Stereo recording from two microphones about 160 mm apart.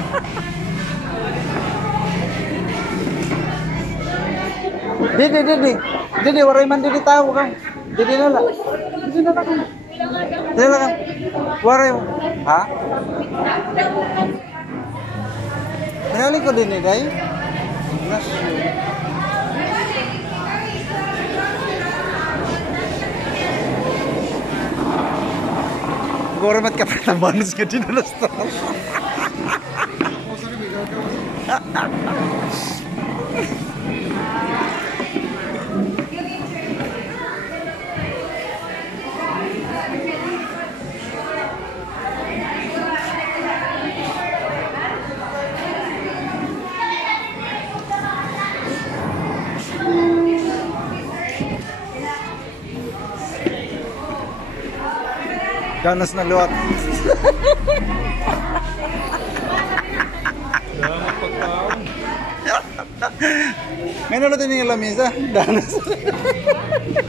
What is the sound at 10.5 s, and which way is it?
A woman's voice, 20° left (ahead or behind).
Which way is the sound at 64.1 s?
5° right (ahead or behind).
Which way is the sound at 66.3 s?
20° left (ahead or behind).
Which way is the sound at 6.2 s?
Centre (ahead or behind).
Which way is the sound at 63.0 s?
5° left (ahead or behind).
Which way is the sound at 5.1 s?
15° left (ahead or behind).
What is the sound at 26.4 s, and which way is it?
Speech, 10° left (ahead or behind).